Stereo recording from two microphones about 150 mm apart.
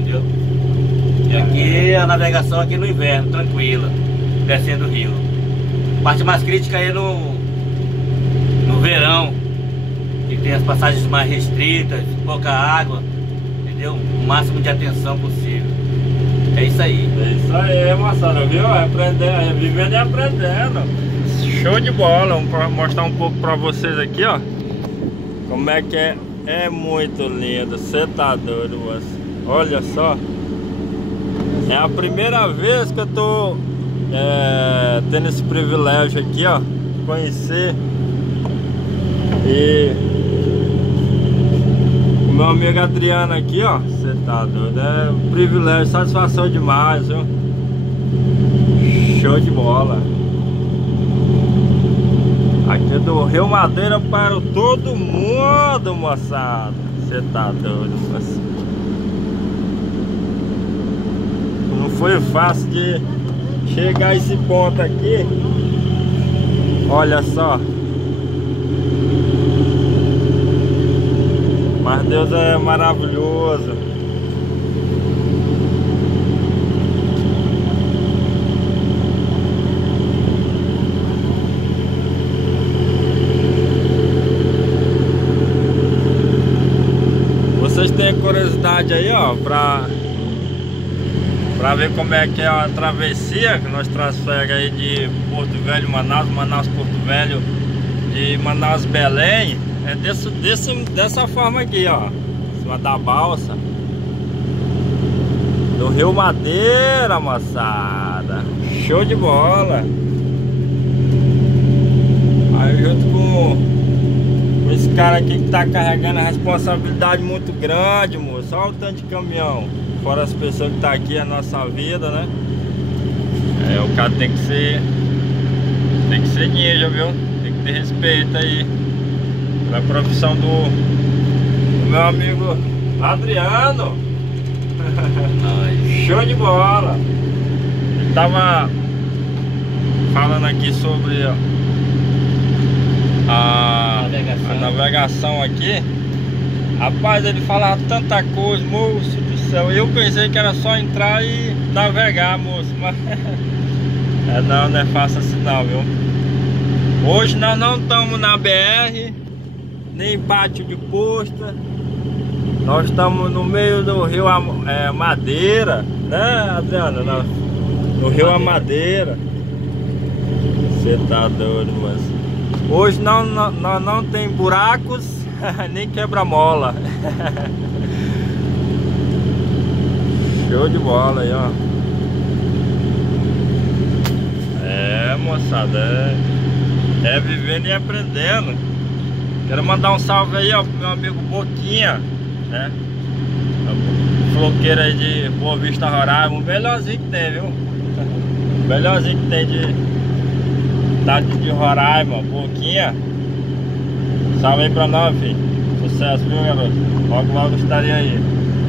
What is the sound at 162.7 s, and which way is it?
Speech, 15° left (ahead or behind).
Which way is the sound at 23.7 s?
Centre (ahead or behind).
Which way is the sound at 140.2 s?
Centre (ahead or behind).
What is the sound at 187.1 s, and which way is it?
Speech, 10° left (ahead or behind).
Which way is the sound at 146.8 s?
10° left (ahead or behind).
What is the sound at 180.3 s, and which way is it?
Speech, 30° left (ahead or behind).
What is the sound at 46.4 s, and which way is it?
Speech, 30° left (ahead or behind).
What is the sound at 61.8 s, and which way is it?
Speech, 25° left (ahead or behind).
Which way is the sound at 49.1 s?
30° left (ahead or behind).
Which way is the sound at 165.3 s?
5° right (ahead or behind).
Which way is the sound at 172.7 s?
20° left (ahead or behind).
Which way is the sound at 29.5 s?
50° left (ahead or behind).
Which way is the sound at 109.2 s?
90° left.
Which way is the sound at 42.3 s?
45° left (ahead or behind).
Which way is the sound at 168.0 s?
70° left (ahead or behind).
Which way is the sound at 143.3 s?
5° left (ahead or behind).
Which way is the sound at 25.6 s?
85° left.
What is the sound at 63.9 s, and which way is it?
Speech, 35° left (ahead or behind).